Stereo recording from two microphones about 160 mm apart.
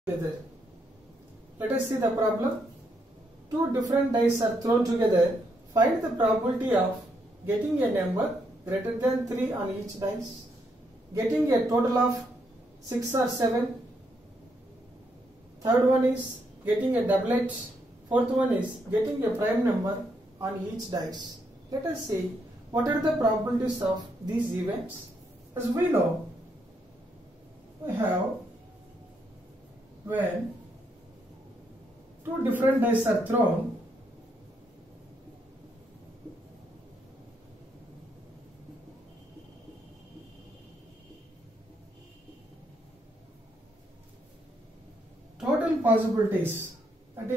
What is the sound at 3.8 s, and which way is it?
Speech, 25° right (ahead or behind).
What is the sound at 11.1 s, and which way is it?
Speech, 20° right (ahead or behind).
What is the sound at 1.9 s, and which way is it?
Speech, 20° right (ahead or behind).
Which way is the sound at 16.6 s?
10° right (ahead or behind).